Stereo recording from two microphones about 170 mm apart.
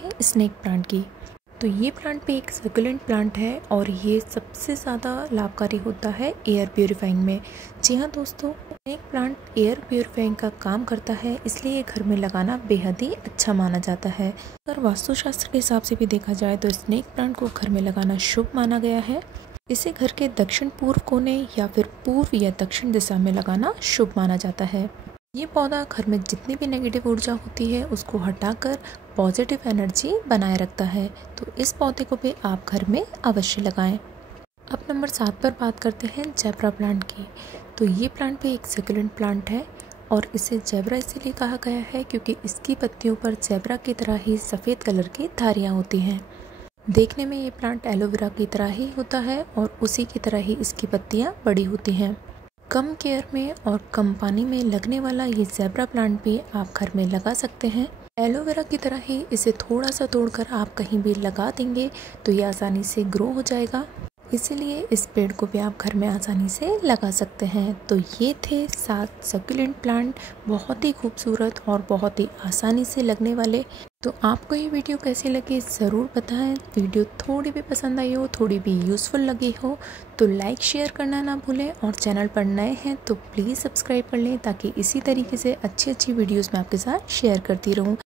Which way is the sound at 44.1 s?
15° right (ahead or behind).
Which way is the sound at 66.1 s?
15° right (ahead or behind).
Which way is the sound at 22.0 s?
30° right (ahead or behind).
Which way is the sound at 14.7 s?
35° right (ahead or behind).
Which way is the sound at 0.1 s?
25° right (ahead or behind).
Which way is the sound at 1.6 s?
15° right (ahead or behind).